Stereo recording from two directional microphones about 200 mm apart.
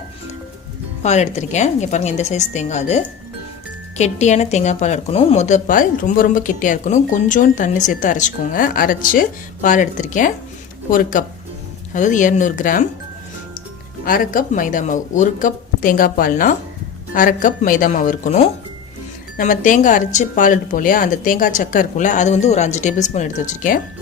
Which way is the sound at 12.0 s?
40° left (ahead or behind).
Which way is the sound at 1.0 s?
35° left (ahead or behind).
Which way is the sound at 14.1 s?
45° left (ahead or behind).